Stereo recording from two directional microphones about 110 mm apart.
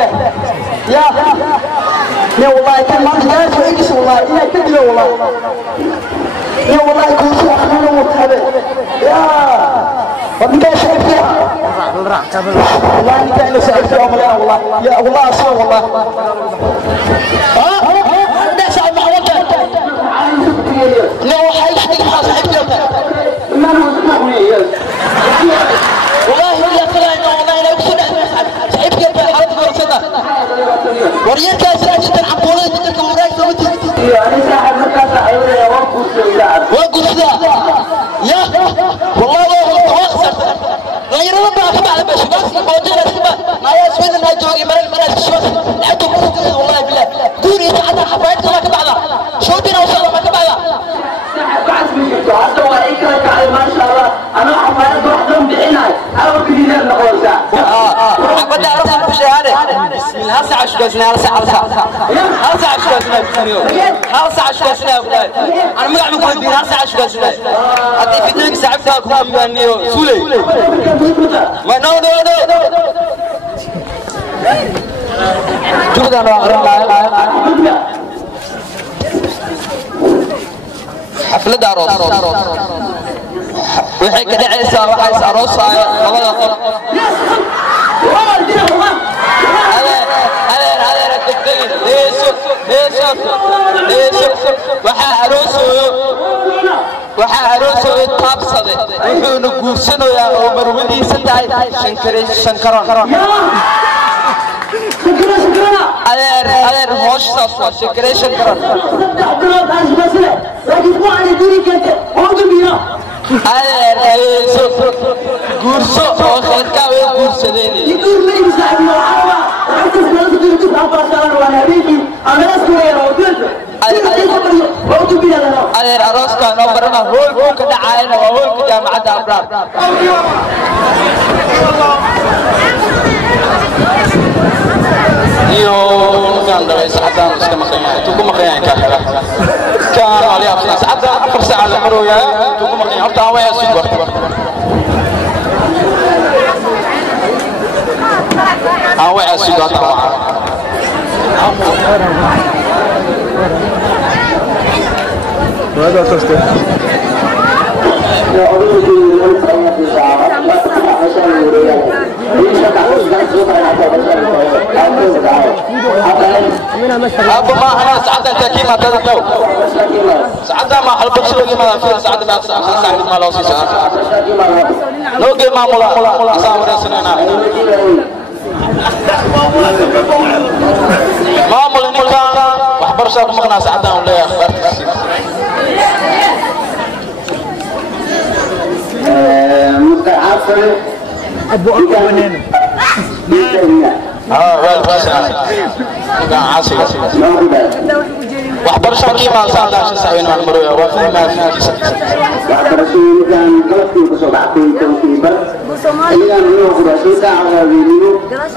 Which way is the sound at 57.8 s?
20° left (ahead or behind).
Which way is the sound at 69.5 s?
15° left (ahead or behind).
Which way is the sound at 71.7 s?
20° left (ahead or behind).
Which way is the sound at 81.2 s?
15° left (ahead or behind).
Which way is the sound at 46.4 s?
40° left (ahead or behind).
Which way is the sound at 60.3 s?
20° left (ahead or behind).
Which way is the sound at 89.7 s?
20° left (ahead or behind).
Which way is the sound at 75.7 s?
15° left (ahead or behind).